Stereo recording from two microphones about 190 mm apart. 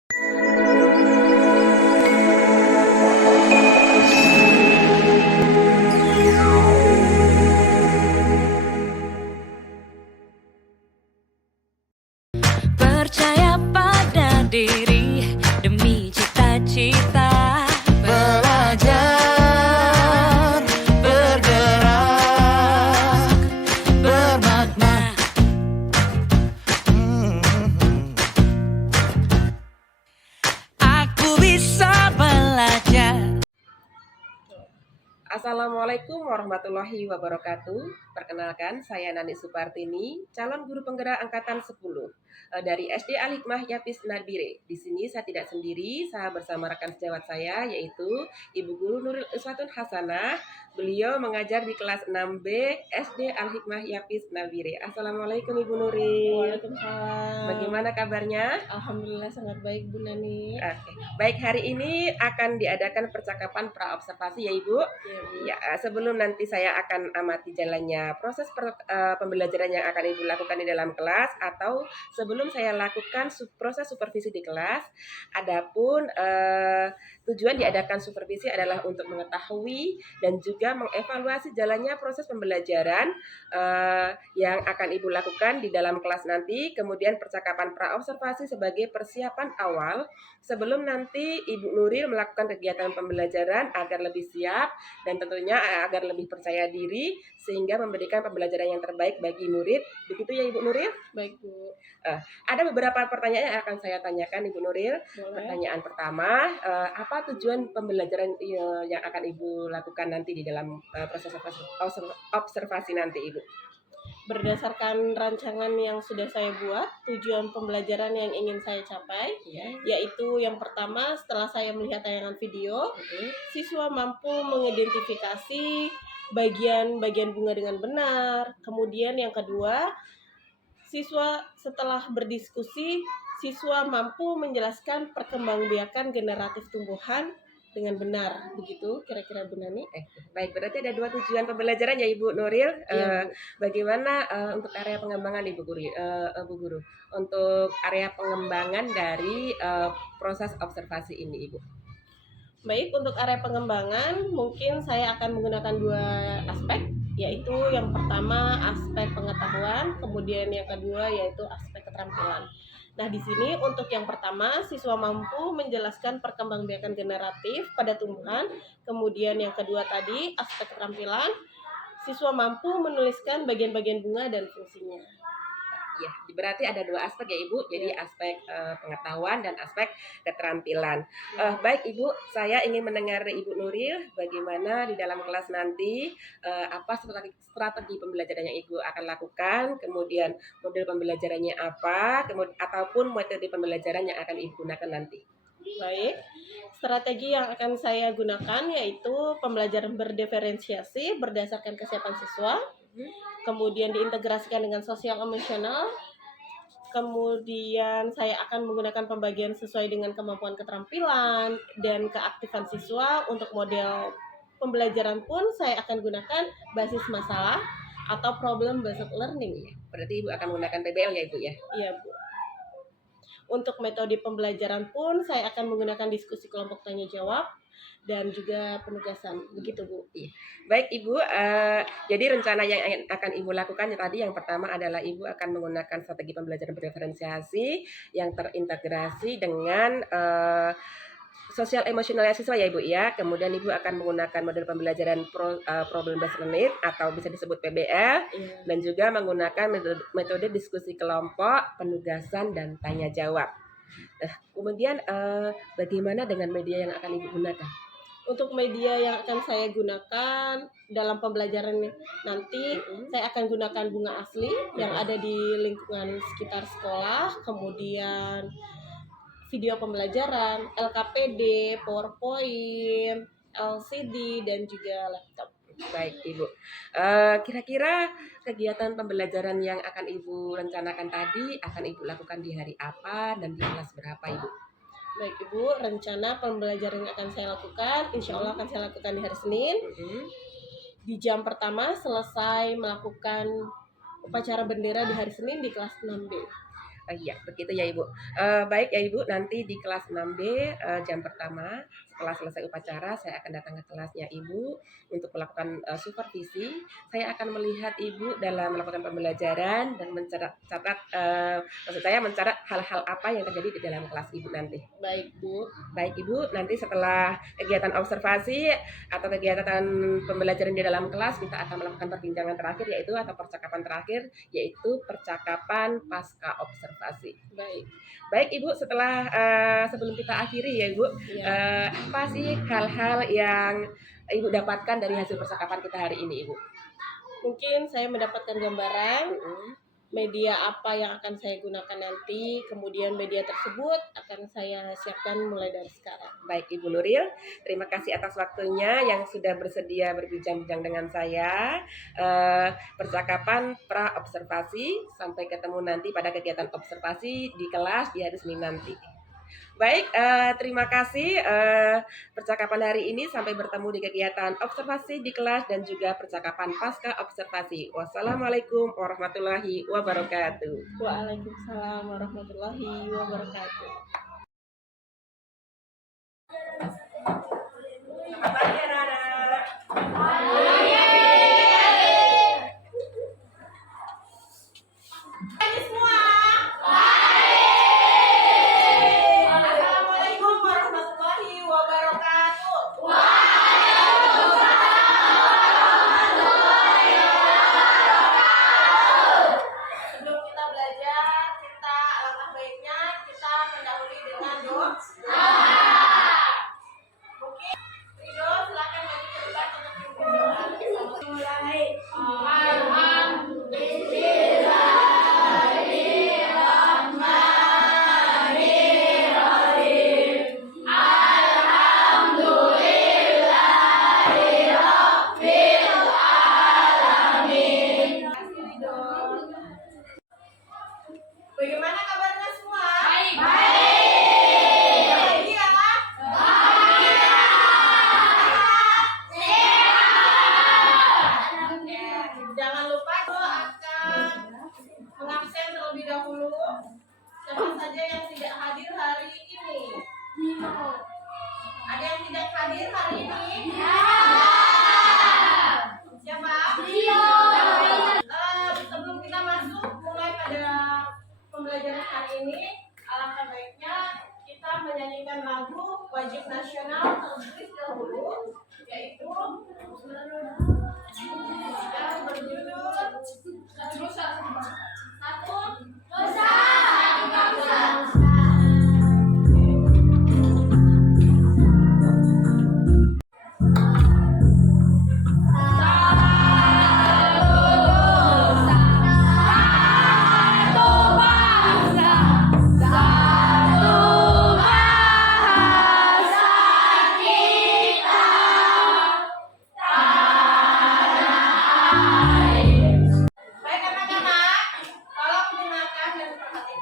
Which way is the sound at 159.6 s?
20° left (ahead or behind).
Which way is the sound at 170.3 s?
20° left (ahead or behind).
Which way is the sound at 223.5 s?
30° left (ahead or behind).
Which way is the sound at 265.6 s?
25° left (ahead or behind).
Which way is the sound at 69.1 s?
5° right (ahead or behind).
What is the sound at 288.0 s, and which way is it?
Speech, centre (ahead or behind).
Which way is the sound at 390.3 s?
Centre (ahead or behind).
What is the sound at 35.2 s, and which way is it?
Speech, 5° right (ahead or behind).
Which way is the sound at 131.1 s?
25° left (ahead or behind).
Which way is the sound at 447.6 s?
Centre (ahead or behind).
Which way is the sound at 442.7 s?
Centre (ahead or behind).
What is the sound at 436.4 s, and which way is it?
Crowd, centre (ahead or behind).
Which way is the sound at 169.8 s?
20° left (ahead or behind).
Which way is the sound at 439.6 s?
Centre (ahead or behind).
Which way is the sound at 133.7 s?
25° left (ahead or behind).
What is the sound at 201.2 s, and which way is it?
A woman's voice, 25° left (ahead or behind).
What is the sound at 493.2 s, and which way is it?
Music, 15° right (ahead or behind).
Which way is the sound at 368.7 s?
Centre (ahead or behind).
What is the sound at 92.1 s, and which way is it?
A woman's voice, 5° right (ahead or behind).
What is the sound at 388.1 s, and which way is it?
Music, centre (ahead or behind).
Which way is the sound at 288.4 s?
25° left (ahead or behind).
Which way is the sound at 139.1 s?
20° left (ahead or behind).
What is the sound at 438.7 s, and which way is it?
Hands, centre (ahead or behind).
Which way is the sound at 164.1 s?
25° left (ahead or behind).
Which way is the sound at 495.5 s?
15° left (ahead or behind).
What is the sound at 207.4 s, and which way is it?
A woman's voice, 30° left (ahead or behind).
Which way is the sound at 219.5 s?
5° right (ahead or behind).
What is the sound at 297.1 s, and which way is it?
Speech, 5° right (ahead or behind).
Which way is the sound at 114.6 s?
30° left (ahead or behind).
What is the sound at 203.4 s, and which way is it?
A woman's voice, 30° left (ahead or behind).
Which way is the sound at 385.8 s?
15° right (ahead or behind).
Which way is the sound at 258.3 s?
20° left (ahead or behind).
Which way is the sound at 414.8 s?
Centre (ahead or behind).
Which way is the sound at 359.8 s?
Centre (ahead or behind).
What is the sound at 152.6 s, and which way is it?
A woman's voice, 30° left (ahead or behind).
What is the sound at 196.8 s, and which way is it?
A woman's voice, 25° left (ahead or behind).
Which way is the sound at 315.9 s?
5° right (ahead or behind).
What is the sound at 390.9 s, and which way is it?
Hands, centre (ahead or behind).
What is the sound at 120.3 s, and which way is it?
Speech, 30° left (ahead or behind).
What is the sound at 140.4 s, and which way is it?
A woman's voice, 5° right (ahead or behind).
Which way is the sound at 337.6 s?
30° left (ahead or behind).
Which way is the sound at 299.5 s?
5° right (ahead or behind).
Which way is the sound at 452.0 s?
Centre (ahead or behind).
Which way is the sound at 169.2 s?
30° left (ahead or behind).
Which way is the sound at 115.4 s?
25° left (ahead or behind).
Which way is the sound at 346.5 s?
5° right (ahead or behind).